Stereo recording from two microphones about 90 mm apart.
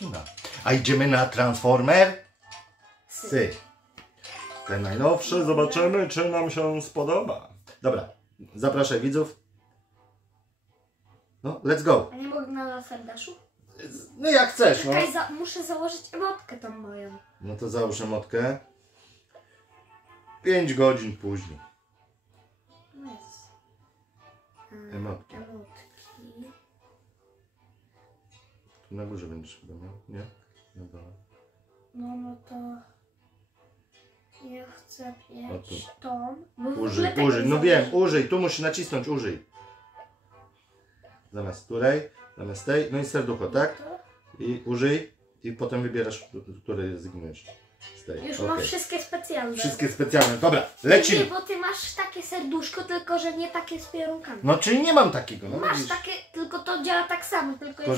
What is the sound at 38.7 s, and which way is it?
Speech, 5° right (ahead or behind).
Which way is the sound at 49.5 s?
20° left (ahead or behind).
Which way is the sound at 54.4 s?
20° left (ahead or behind).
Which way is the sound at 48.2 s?
20° right (ahead or behind).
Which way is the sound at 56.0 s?
20° right (ahead or behind).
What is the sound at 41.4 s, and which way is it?
Speech, 10° left (ahead or behind).